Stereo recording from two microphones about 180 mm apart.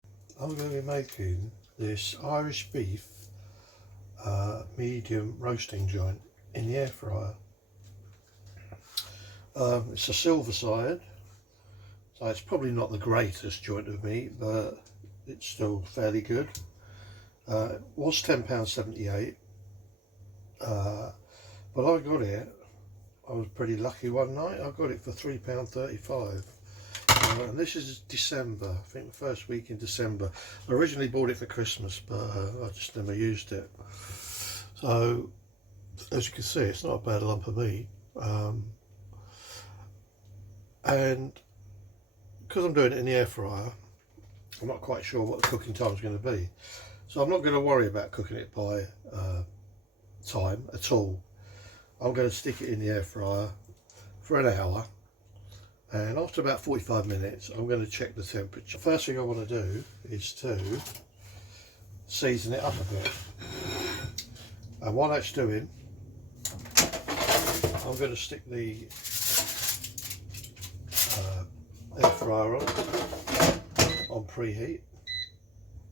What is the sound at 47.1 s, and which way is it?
Speech, 60° right (ahead or behind).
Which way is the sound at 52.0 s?
60° right (ahead or behind).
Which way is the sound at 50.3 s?
60° right (ahead or behind).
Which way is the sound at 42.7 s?
50° right (ahead or behind).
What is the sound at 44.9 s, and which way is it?
Speech, 60° right (ahead or behind).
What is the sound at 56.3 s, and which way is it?
Speech, 60° right (ahead or behind).